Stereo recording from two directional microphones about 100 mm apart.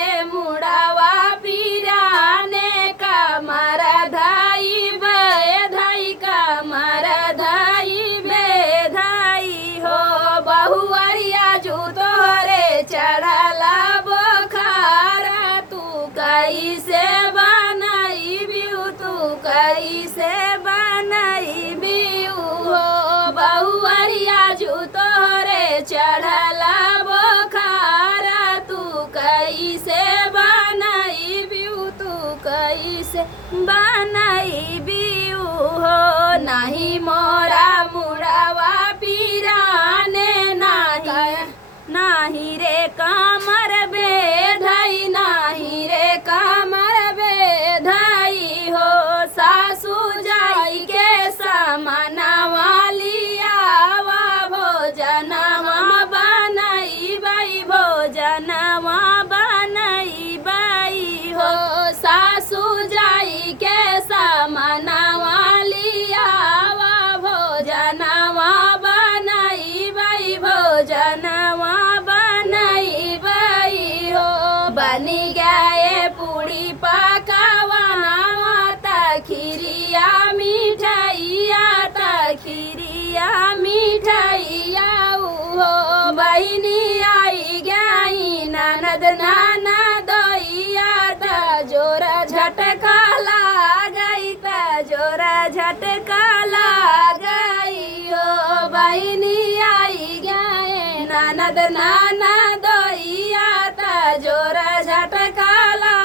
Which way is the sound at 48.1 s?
40° right (ahead or behind).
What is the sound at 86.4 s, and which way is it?
Child singing, 40° right (ahead or behind).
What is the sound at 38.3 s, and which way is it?
Female singing, 35° right (ahead or behind).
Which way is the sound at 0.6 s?
40° right (ahead or behind).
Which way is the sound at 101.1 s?
40° right (ahead or behind).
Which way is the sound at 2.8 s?
40° right (ahead or behind).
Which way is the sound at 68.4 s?
45° right (ahead or behind).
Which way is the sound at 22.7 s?
40° right (ahead or behind).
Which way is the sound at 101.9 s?
50° right (ahead or behind).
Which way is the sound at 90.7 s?
45° right (ahead or behind).